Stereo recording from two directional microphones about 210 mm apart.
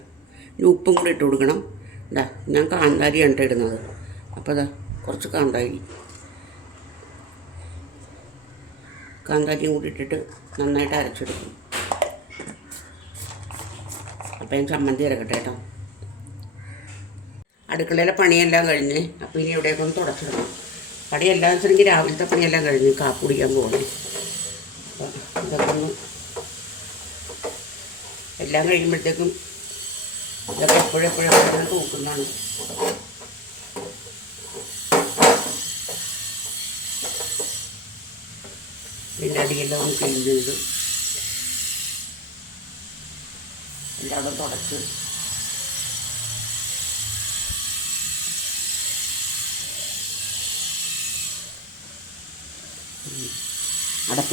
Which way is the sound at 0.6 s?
50° right (ahead or behind).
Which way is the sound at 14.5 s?
55° right (ahead or behind).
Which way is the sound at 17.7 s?
50° left (ahead or behind).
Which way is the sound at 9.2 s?
55° right (ahead or behind).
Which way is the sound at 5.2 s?
50° right (ahead or behind).